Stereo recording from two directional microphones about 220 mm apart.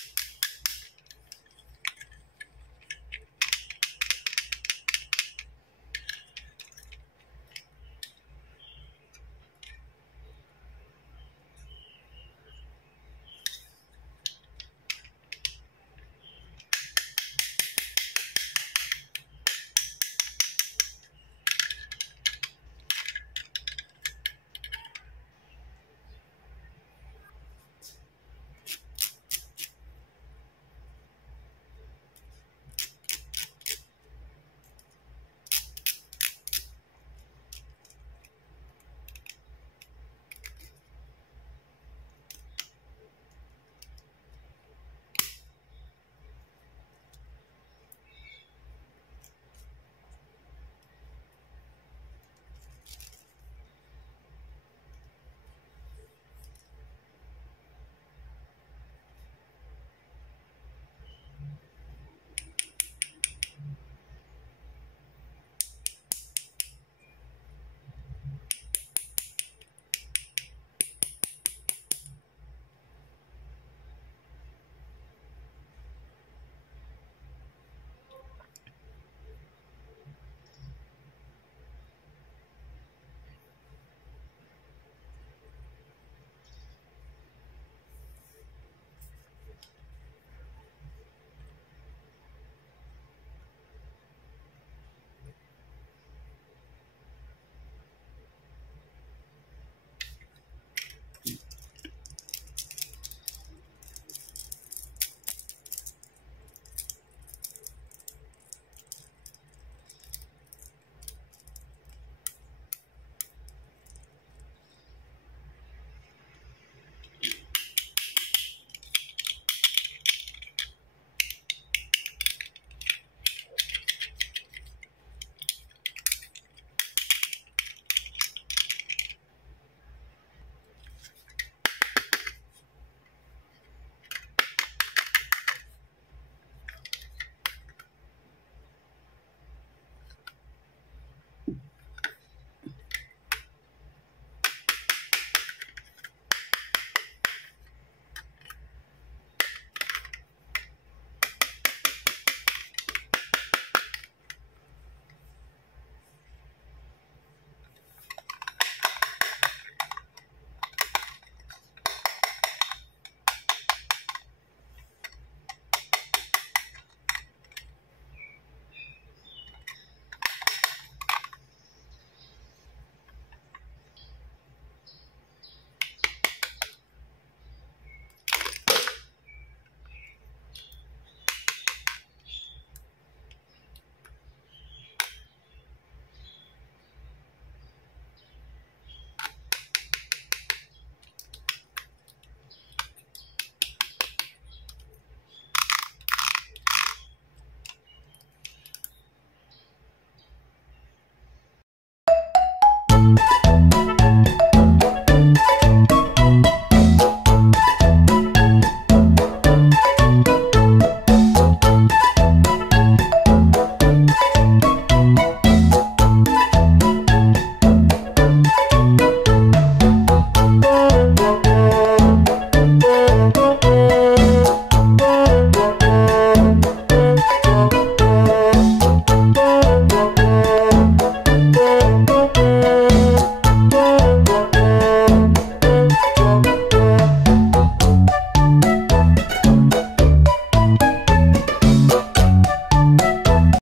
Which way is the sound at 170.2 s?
5° left (ahead or behind).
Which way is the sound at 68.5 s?
15° left (ahead or behind).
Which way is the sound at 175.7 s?
10° left (ahead or behind).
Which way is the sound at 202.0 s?
25° right (ahead or behind).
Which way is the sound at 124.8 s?
10° left (ahead or behind).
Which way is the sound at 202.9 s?
Centre (ahead or behind).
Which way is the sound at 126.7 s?
10° left (ahead or behind).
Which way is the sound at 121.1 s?
Centre (ahead or behind).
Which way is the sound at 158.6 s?
10° left (ahead or behind).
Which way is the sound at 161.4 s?
15° left (ahead or behind).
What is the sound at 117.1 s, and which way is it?
Scissors, 10° left (ahead or behind).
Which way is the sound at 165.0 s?
15° left (ahead or behind).